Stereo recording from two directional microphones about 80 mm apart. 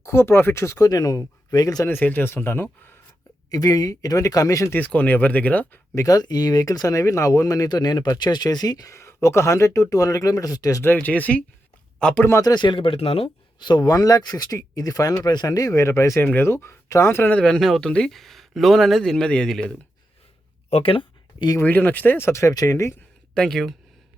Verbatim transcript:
ఎక్కువ ప్రాఫిట్ చూసుకొని నేను వెహికల్స్ అనేవి సేల్ చేస్తుంటాను. ఇవి ఎటువంటి కమిషన్ తీసుకోను ఎవరి దగ్గర, బికాజ్ ఈ వెహికల్స్ అనేవి నా ఓన్ మనీతో నేను పర్చేస్ చేసి ఒక hundred to two hundred kilometres test drive చేసి అప్పుడు మాత్రమే సేల్కి పెడుతున్నాను. సో వన్ ల్యాక్ సిక్స్టీ ఇది ఫైనల్ ప్రైస్ అండి, వేరే ప్రైస్ ఏం లేదు. ట్రాన్స్ఫర్ అనేది వెంటనే అవుతుంది, లోన్ అనేది దీని మీద ఏదీ లేదు. ఓకేనా? ఈ వీడియో నచ్చితే సబ్స్క్రైబ్ చేయండి. Thank you.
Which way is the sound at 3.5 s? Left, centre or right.
Left.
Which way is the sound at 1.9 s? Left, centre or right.
Left.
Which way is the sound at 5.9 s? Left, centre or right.
Left.